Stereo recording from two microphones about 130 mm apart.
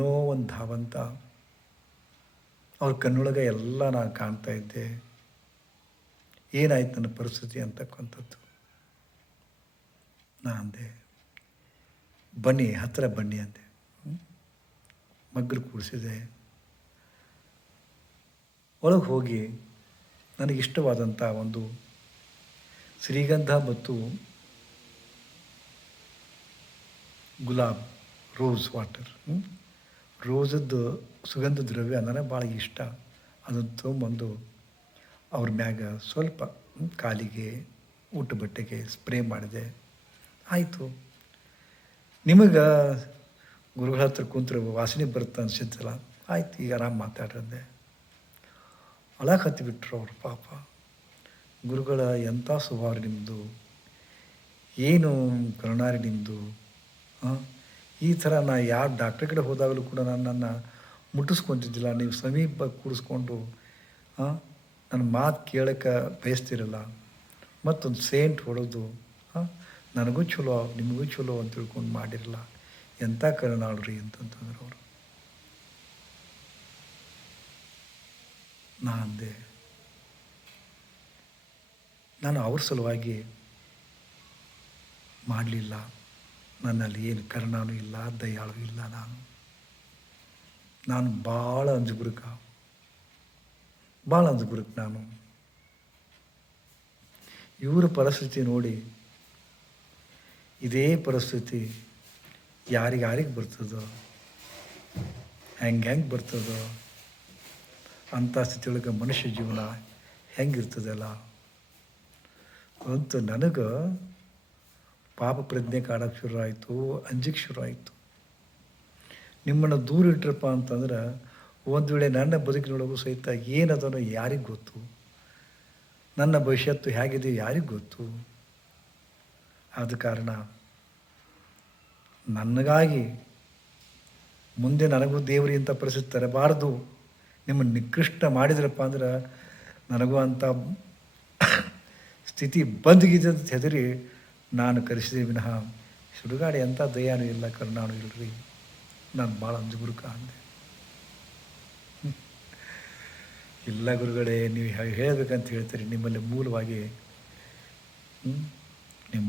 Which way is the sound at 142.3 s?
15° left (ahead or behind).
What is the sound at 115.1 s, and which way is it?
A man's voice, 10° left (ahead or behind).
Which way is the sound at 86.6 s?
5° right (ahead or behind).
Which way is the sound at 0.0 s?
15° left (ahead or behind).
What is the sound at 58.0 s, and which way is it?
Speech, 15° left (ahead or behind).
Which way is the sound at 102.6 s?
10° left (ahead or behind).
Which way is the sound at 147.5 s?
5° right (ahead or behind).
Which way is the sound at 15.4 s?
10° left (ahead or behind).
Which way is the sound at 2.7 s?
15° left (ahead or behind).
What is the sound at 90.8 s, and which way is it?
Speech, 15° left (ahead or behind).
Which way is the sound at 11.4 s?
15° left (ahead or behind).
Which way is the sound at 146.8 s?
10° left (ahead or behind).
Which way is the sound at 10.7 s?
15° left (ahead or behind).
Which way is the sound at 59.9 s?
5° right (ahead or behind).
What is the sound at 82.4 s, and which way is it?
Speech, 10° left (ahead or behind).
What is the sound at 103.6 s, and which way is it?
Speech, 10° right (ahead or behind).